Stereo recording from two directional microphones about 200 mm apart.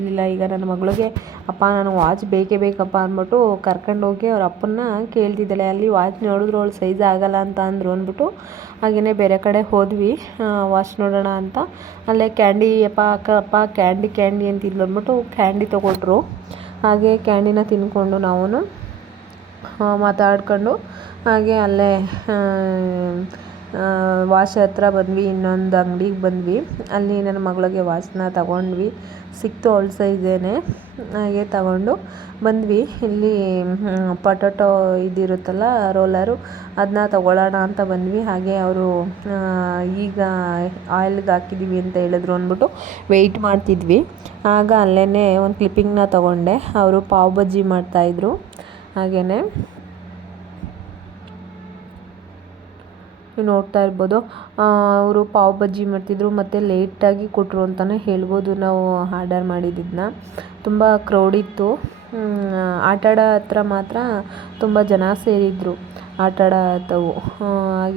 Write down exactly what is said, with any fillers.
ಇಲ್ಲ. ಈಗ ನನ್ನ ಮಗಳಿಗೆ ಅಪ್ಪ ನಾನು ವಾಚ್ ಬೇಕೇ ಬೇಕಪ್ಪ ಅಂದ್ಬಿಟ್ಟು ಕರ್ಕೊಂಡೋಗಿ ಅವ್ರ ಅಪ್ಪನ್ನ ಕೇಳ್ತಿದ್ದಾಳೆ. ಅಲ್ಲಿ ವಾಚ್ ನೋಡಿದ್ರು ಅವಳು ಸೈಜ್ ಆಗಲ್ಲ ಅಂತ ಅಂದರು ಅಂದ್ಬಿಟ್ಟು ಹಾಗೆಯೇ ಬೇರೆ ಕಡೆ ಹೋದ್ವಿ ವಾಚ್ ನೋಡೋಣ ಅಂತ. ಅಲ್ಲೇ ಕ್ಯಾಂಡಿ ಅಪ್ಪ ಅಕ್ಕಪ್ಪ ಕ್ಯಾಂಡಿ ಕ್ಯಾಂಡಿ ಅಂತಿದ್ಲು ಅಂದ್ಬಿಟ್ಟು ಕ್ಯಾಂಡಿ ತೊಗೊಟ್ರು. ಹಾಗೆ ಕ್ಯಾಂಡಿನ ತಿನ್ಕೊಂಡು ನಾವು ಮಾತಾಡ್ಕೊಂಡು ಹಾಗೆ ಅಲ್ಲೇ ವಾಚ್ ಹತ್ರ ಬಂದ್ವಿ. ಇನ್ನೊಂದು ಅಂಗಡಿಗೆ ಬಂದ್ವಿ. ಅಲ್ಲಿ ನನ್ನ ಮಗಳಿಗೆ ವಾಚ್ನ ತಗೊಂಡ್ವಿ. ಸಿಕ್ತು ಅವಳ ಸೈಜೇನೆ. ಹಾಗೆ ತಗೊಂಡು ಬಂದ್ವಿ. ಇಲ್ಲಿ ಪೊಟೊಟೊ ಇದಿರುತ್ತಲ್ಲ ರೋಲರು, ಅದನ್ನ ತಗೊಳ್ಳೋಣ ಅಂತ ಬಂದ್ವಿ. ಹಾಗೆ ಅವರು ಈಗ ಆಯಿಲ್ಗೆ ಹಾಕಿದ್ದೀವಿ ಅಂತ ಹೇಳಿದ್ರು ಅಂದ್ಬಿಟ್ಟು ವೆಯ್ಟ್ ಮಾಡ್ತಿದ್ವಿ. ಆಗ ಅಲ್ಲೇ ಒಂದು ಕ್ಲಿಪ್ಪಿಂಗ್ನ ತಗೊಂಡೆ. ಅವರು ಪಾವ್ ಬಜ್ಜಿ ಮಾಡ್ತಾಯಿದ್ರು. ಹಾಗೆಯೇ ನೋಡ್ತಾ ಇರ್ಬೋದು ಅವರು ಪಾವ್ ಬಜ್ಜಿ ಮಾಡ್ತಿದ್ರು. ಮತ್ತು ಲೇಟಾಗಿ ಕೊಟ್ಟರು ಅಂತಲೇ ಹೇಳ್ಬೋದು ನಾವು ಆರ್ಡರ್ ಮಾಡಿದ್ದನ್ನ. ತುಂಬ ಕ್ರೌಡ್ ಇತ್ತು. ಆಟಾಡೋ ಹತ್ರ ಮಾತ್ರ ತುಂಬ ಜನ ಸೇರಿದ್ರು, ಆಟಾಡೋ ಹತ್ತವು. ಹಾಗೆ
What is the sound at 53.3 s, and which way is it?
A woman's voice, 25° right (ahead or behind).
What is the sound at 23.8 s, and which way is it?
Speech, 20° right (ahead or behind).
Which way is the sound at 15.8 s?
35° right (ahead or behind).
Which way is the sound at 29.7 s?
20° right (ahead or behind).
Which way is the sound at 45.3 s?
30° right (ahead or behind).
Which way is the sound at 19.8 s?
20° right (ahead or behind).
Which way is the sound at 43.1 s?
35° right (ahead or behind).